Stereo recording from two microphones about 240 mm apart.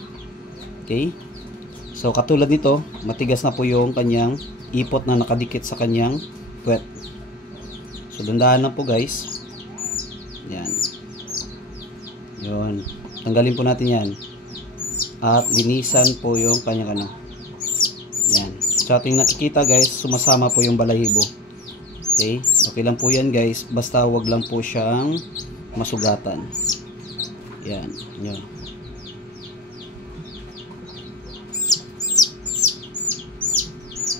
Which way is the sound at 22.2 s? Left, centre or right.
Left.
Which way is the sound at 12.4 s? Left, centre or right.
Left.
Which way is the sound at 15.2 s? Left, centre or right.
Left.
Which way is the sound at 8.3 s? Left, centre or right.
Left.